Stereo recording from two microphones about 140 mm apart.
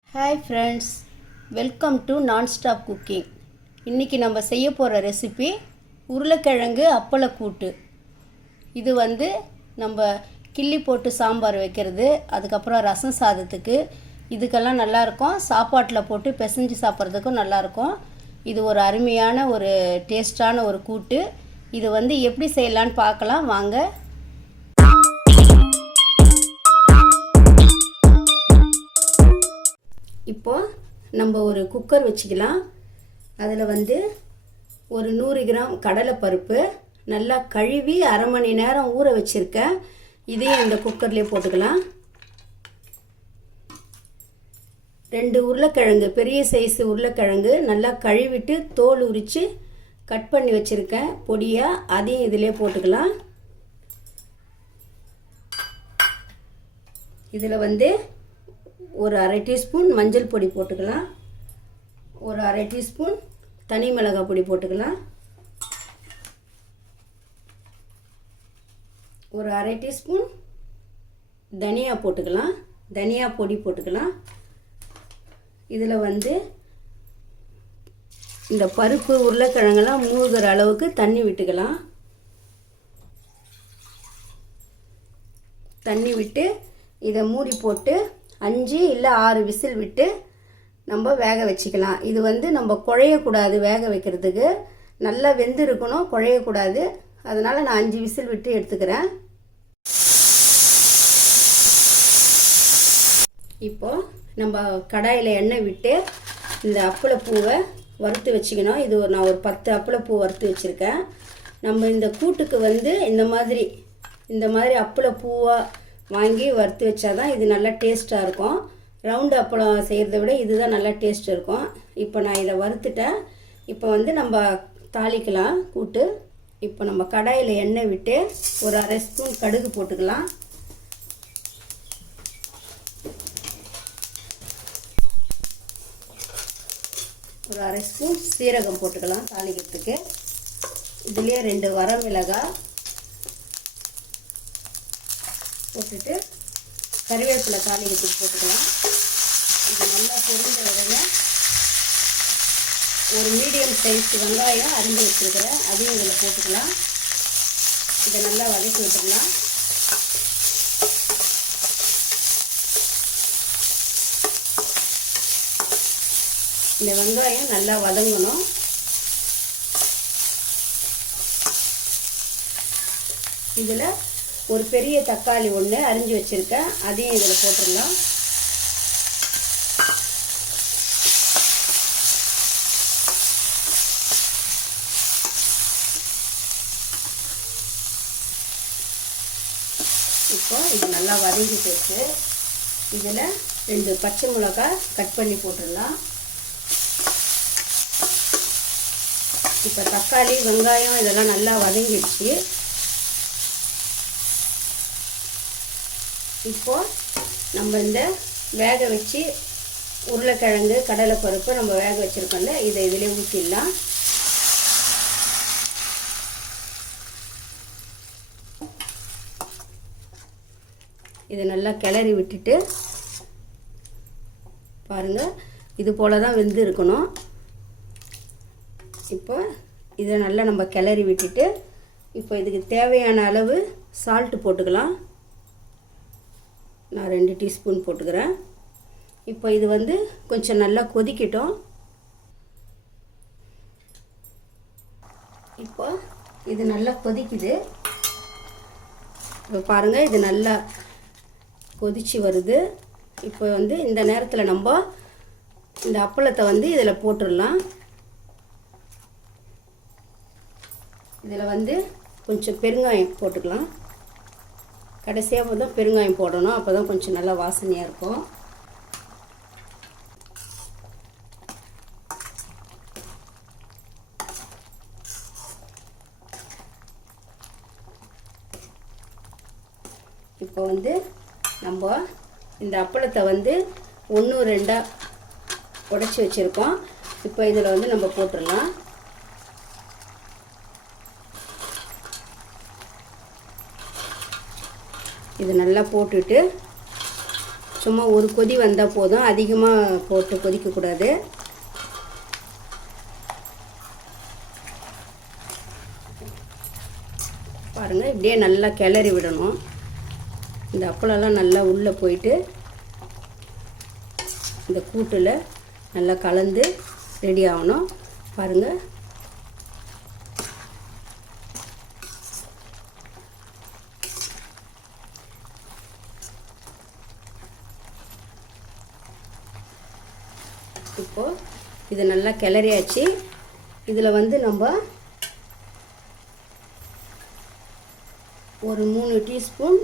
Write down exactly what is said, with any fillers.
Hi friends, welcome to nonstop cooking. இன்றைக்கி நம்ம செய்ய போகிற ரெசிபி உருளைக்கிழங்கு அப்பளக்கூட்டு. இது வந்து நம்ம கிள்ளி போட்டு சாம்பார் வைக்கிறது, அதுக்கப்புறம் ரசம் சாதத்துக்கு இதுக்கெல்லாம் நல்லாயிருக்கும். சாப்பாட்டில் போட்டு பிசைஞ்சு சாப்பிட்றதுக்கும் நல்லாயிருக்கும். இது ஒரு அருமையான ஒரு டேஸ்டான ஒரு கூட்டு. இது வந்து எப்படி செய்யலான்னு பார்க்கலாம் வாங்க. இப்போது நம்ம ஒரு குக்கர் வச்சுக்கலாம். அதில் வந்து ஒரு நூறு கிராம் கடலைப்பருப்பு நல்லா கழுவி அரை மணி நேரம் ஊற வச்சுருக்கேன். இதையும் இந்த குக்கர்லேயே போட்டுக்கலாம். ரெண்டு உருளைக்கிழங்கு, பெரிய சைஸு உருளைக்கிழங்கு நல்லா கழுவிட்டு தோல் உரித்து கட் பண்ணி வச்சுருக்கேன் பொடியாக, அதையும் இதிலே போட்டுக்கலாம். இதில் வந்து ஒரு அரை டீஸ்பூன் மஞ்சள் பொடி போட்டுக்கலாம். ஒரு அரை டீஸ்பூன் தனி மிளகாய் பொடி போட்டுக்கலாம். ஒரு அரை டீஸ்பூன் தனியா போட்டுக்கலாம். தனியா பொடி போட்டுக்கலாம். இதில் வந்து இந்த பருப்பு உருளைக்கிழங்கெல்லாம் மூழ்கிற அளவுக்கு தண்ணி விட்டுக்கலாம். தண்ணி விட்டு இதை மூடி போட்டு அஞ்சு இல்லை ஆறு விசில் விட்டு நம்ம வேக வச்சுக்கலாம். இது வந்து நம்ம குழையக்கூடாது, வேக வைக்கிறதுக்கு நல்லா வெந்து இருக்கணும், குழையக்கூடாது. அதனால் நான் அஞ்சு விசில் விட்டு எடுத்துக்கிறேன். இப்போது நம்ம கடாயில் எண்ணெய் விட்டு இந்த அப்பளப்பூவை வறுத்து வச்சுக்கணும். இது ஒரு நான் ஒரு பத்து அப்பளப்பூ வறுத்து வச்சுருக்கேன். நம்ம இந்த கூட்டுக்கு வந்து இந்த மாதிரி இந்த மாதிரி அப்பளப்பூவாக வாங்கி வறுத்து வச்சா தான் இது நல்லா டேஸ்ட்டாக இருக்கும். ரவுண்டு அப்பளம் செய்கிறத விட இதுதான் நல்லா டேஸ்ட் இருக்கும். இப்போ நான் இதை வறுத்துட்டேன். இப்போ வந்து நம்ம தாளிக்கலாம் கூட்டு. இப்போ நம்ம கடாயில் எண்ணெய் விட்டு ஒரு அரை ஸ்பூன் கடுகு போட்டுக்கலாம். ஒரு அரை ஸ்பூன் சீரகம் போட்டுக்கலாம் தாளிக்கிறதுக்கு. இதுலேயே ரெண்டு வரமிளகாய் போட்டுட்டு கறிவேப்பிலை தாளிக்கிறதுக்கு போட்டுக்கலாம். இது நல்லா பொரிஞ்ச உடனே ஒரு மீடியம் சைஸ் வெங்காயம் அரிஞ்சு வச்சுருக்கிறேன், அதையும் இதில் போட்டுக்கலாம். இதை நல்லா வதக்கி விட்டுக்கலாம். இந்த வெங்காயம் நல்லா வதங்கணும். இதில் ஒரு பெரிய தக்காளி ஒன்று அரிஞ்சு வச்சுருக்கேன், அதையும் இதில் போட்டுடலாம். இப்போ இது நல்லா வதங்கிட்டு இதில் ரெண்டு பச்சை மிளகாய் கட் பண்ணி போட்டுடலாம். இப்போ தக்காளி வெங்காயம் இதெல்லாம் நல்லா வதங்கிடுச்சு. இப்போ நம்ம இந்த வேக வச்சு உருளைக்கிழங்கு கடலைப்பருப்பு நம்ம வேக வச்சுருக்கோம்ல, இதை இதிலே ஊற்றிடலாம். இதை நல்லா கிளறி விட்டுட்டு பாருங்கள், இது போல் தான் வெந்து இருக்கணும். இப்போ இதை நல்லா நம்ம கிளறி விட்டுட்டு இப்போ இதுக்கு தேவையான அளவு சால்ட்டு போட்டுக்கலாம். நான் ரெண்டு டீஸ்பூன் போட்டுக்கிறேன். இப்போ இது வந்து கொஞ்சம் நல்லா கொதிக்கட்டும். இப்போ இது நல்லா கொதிக்குது. இப்போ பாருங்கள், இது நல்லா கொதிச்சு வருது. இப்போ வந்து இந்த நேரத்தில் நம்ம இந்த அப்பளத்தை வந்து இதில் போட்டுடலாம். இதில் வந்து கொஞ்சம் பெருங்காயம் போட்டுக்கலாம். கடைசியாக தான் பெருங்காயம் போடணும், அப்போ தான் கொஞ்சம் நல்லா வாசனையாக இருக்கும். இப்போ வந்து நம்ம இந்த அப்பளத்தை வந்து ஒன்று ரெண்டாக உடைச்சி வச்சுருக்கோம். இப்போ இதில் வந்து நம்ம போட்டுடலாம். இது நல்லா போட்டுட்டு சும்மா ஒரு கொதி வந்தால் போதும், அதிகமாக போட்டு கொதிக்கக்கூடாது. பாருங்கள், இப்படியே நல்லா கிளறி விடணும். இந்த அப்பளம்லாம் நல்லா உள்ளே போயிட்டு இந்த கூட்டில் நல்லா கலந்து ரெடி ஆகணும். பாருங்கள், இப்போது இது நல்லா கிளறியாச்சு. இதில் வந்து நம்ம ஒரு மூணு டீஸ்பூன்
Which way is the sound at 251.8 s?
60° right (ahead or behind).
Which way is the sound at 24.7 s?
Centre (ahead or behind).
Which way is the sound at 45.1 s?
70° right (ahead or behind).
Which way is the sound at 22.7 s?
5° right (ahead or behind).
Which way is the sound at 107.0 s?
65° right (ahead or behind).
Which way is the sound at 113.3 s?
50° right (ahead or behind).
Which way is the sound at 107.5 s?
60° right (ahead or behind).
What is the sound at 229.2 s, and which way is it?
A woman's voice, 65° right (ahead or behind).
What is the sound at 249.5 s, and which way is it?
Speech, 70° right (ahead or behind).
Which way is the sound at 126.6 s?
50° right (ahead or behind).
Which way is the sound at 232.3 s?
50° right (ahead or behind).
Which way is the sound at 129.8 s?
80° right.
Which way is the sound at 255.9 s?
60° right (ahead or behind).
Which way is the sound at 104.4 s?
90° right.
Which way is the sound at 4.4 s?
5° right (ahead or behind).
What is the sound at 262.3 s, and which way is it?
Speech, 55° right (ahead or behind).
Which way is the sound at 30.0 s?
85° right.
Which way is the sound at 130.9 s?
5° left (ahead or behind).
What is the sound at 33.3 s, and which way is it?
Speech, 80° right.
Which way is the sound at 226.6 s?
70° right (ahead or behind).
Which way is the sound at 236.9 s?
65° right (ahead or behind).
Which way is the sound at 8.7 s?
10° right (ahead or behind).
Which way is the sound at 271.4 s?
Centre (ahead or behind).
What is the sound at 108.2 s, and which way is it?
Speech, 55° right (ahead or behind).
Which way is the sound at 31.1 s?
70° right (ahead or behind).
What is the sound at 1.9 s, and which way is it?
A woman's voice, 5° right (ahead or behind).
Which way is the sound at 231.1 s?
30° right (ahead or behind).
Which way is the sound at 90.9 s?
20° right (ahead or behind).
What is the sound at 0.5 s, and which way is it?
Speech, centre (ahead or behind).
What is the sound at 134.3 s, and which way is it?
Typewriter, 5° left (ahead or behind).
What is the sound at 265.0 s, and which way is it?
Speech, 50° right (ahead or behind).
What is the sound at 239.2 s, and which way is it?
A woman's voice, 50° right (ahead or behind).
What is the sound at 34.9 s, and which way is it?
Speech, 60° right (ahead or behind).